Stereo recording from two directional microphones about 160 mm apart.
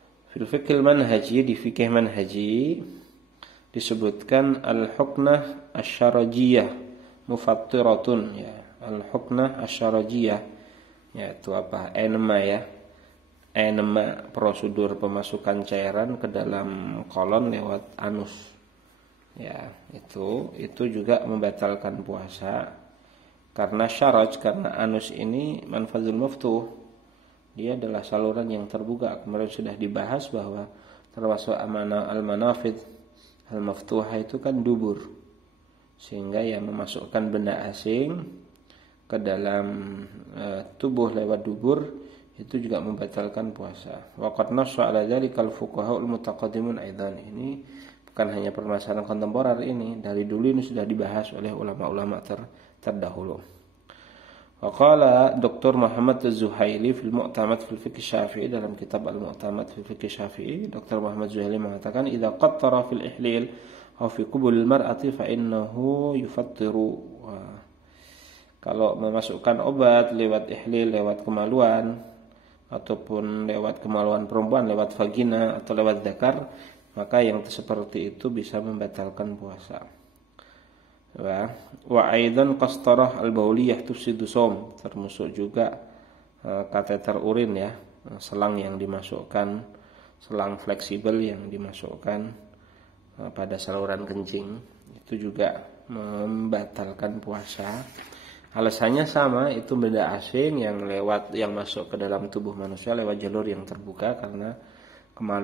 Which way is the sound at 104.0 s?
35° right (ahead or behind).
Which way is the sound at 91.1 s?
45° right (ahead or behind).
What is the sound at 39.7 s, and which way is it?
Speech, 20° right (ahead or behind).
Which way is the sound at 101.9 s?
20° right (ahead or behind).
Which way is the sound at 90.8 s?
35° right (ahead or behind).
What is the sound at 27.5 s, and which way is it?
Speech, 40° right (ahead or behind).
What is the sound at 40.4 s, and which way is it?
Speech, 30° right (ahead or behind).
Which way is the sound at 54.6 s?
45° right (ahead or behind).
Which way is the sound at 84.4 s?
40° right (ahead or behind).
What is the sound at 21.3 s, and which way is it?
A man's voice, 35° right (ahead or behind).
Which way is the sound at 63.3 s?
40° right (ahead or behind).